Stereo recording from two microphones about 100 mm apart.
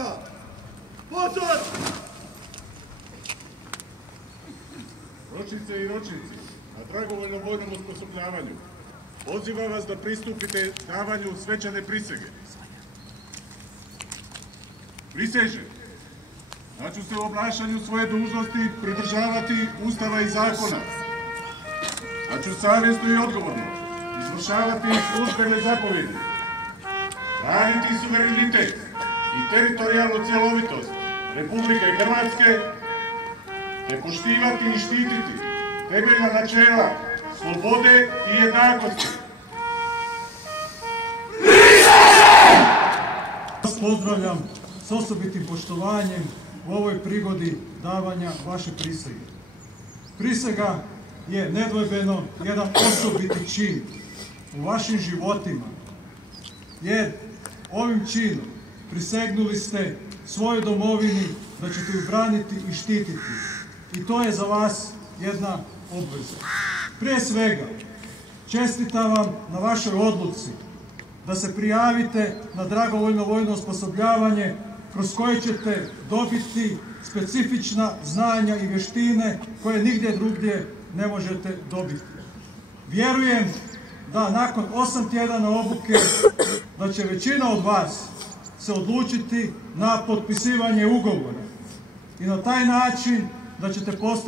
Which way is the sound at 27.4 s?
45° right (ahead or behind).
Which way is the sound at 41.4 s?
25° left (ahead or behind).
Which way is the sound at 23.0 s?
50° right (ahead or behind).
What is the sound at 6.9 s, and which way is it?
A man's voice, 60° right (ahead or behind).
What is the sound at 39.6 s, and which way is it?
Music, 25° right (ahead or behind).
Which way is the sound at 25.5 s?
30° right (ahead or behind).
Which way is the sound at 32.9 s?
25° right (ahead or behind).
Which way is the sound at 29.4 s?
45° right (ahead or behind).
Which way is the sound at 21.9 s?
50° right (ahead or behind).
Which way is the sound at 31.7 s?
25° right (ahead or behind).